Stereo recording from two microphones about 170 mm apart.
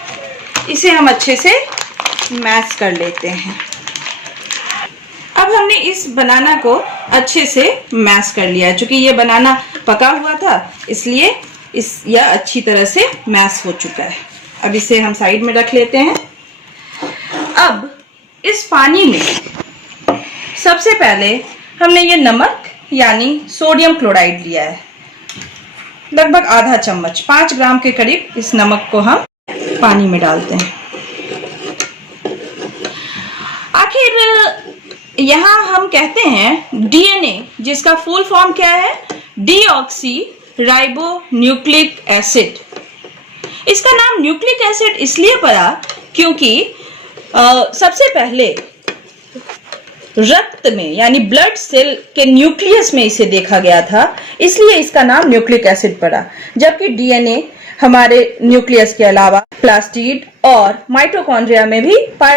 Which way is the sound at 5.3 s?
35° right (ahead or behind).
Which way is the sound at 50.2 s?
35° right (ahead or behind).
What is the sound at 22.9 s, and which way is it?
Speech, 20° right (ahead or behind).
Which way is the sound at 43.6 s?
35° right (ahead or behind).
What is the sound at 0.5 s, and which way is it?
Speech, 5° right (ahead or behind).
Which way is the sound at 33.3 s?
30° right (ahead or behind).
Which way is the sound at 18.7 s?
10° right (ahead or behind).